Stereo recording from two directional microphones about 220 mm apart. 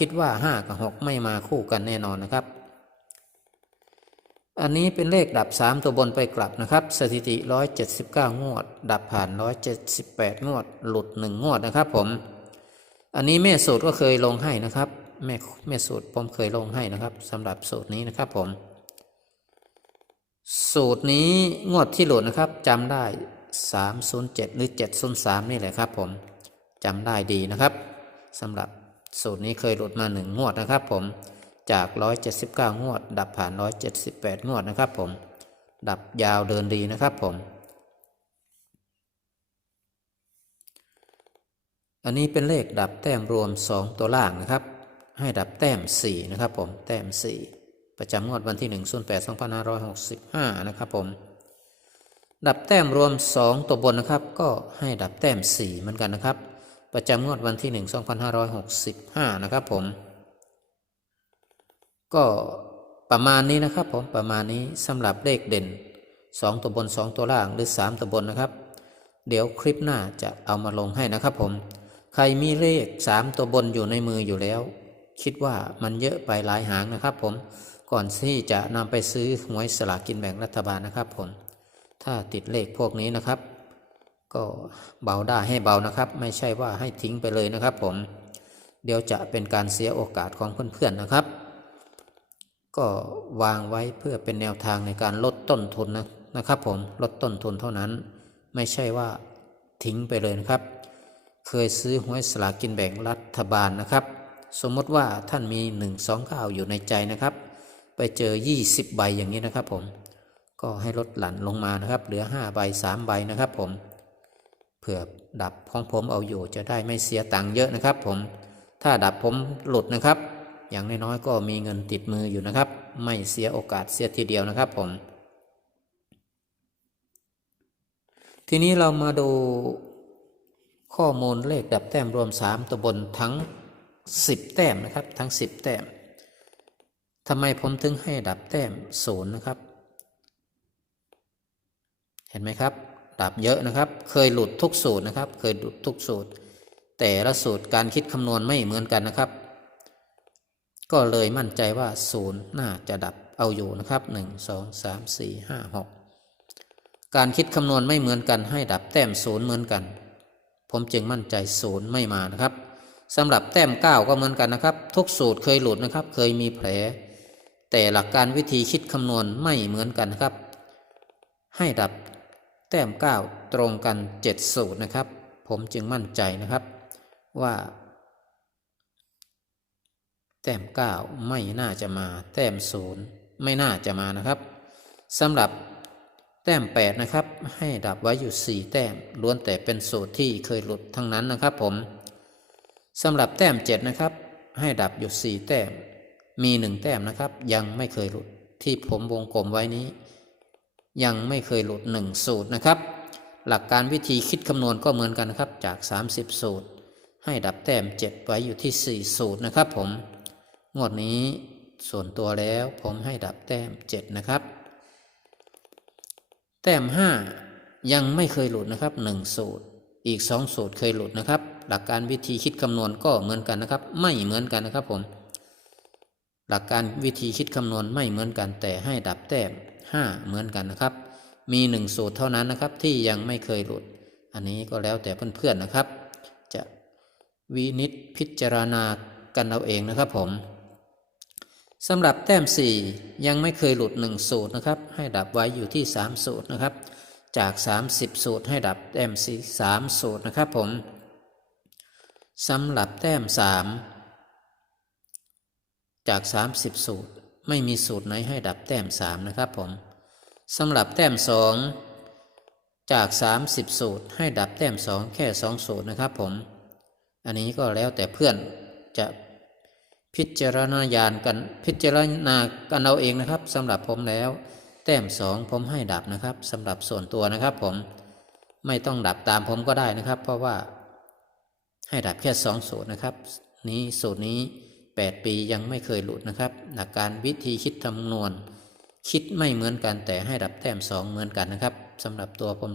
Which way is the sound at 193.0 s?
20° left (ahead or behind).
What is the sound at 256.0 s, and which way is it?
A man's voice, 20° left (ahead or behind).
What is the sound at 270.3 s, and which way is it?
A man's voice, 20° left (ahead or behind).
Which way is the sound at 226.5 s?
20° left (ahead or behind).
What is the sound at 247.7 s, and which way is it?
A man's voice, 15° left (ahead or behind).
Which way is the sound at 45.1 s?
15° left (ahead or behind).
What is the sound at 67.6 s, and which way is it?
Speech, 15° left (ahead or behind).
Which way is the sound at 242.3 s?
15° left (ahead or behind).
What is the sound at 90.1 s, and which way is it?
A man's voice, 15° left (ahead or behind).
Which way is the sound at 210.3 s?
15° left (ahead or behind).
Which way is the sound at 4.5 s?
15° left (ahead or behind).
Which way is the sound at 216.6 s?
20° left (ahead or behind).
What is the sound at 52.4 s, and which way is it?
A man's voice, 15° left (ahead or behind).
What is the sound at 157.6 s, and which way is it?
A man's voice, 15° left (ahead or behind).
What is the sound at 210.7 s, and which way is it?
A man's voice, 20° left (ahead or behind).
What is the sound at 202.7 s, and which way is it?
A man's voice, 20° left (ahead or behind).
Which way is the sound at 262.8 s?
20° left (ahead or behind).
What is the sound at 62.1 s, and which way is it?
A man's voice, 15° left (ahead or behind).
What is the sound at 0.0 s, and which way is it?
A man's voice, 15° left (ahead or behind).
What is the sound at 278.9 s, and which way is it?
Speech, 15° left (ahead or behind).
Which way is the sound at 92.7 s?
15° left (ahead or behind).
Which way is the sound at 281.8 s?
20° left (ahead or behind).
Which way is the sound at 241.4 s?
15° left (ahead or behind).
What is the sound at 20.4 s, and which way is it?
A man's voice, 15° left (ahead or behind).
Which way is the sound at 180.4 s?
15° left (ahead or behind).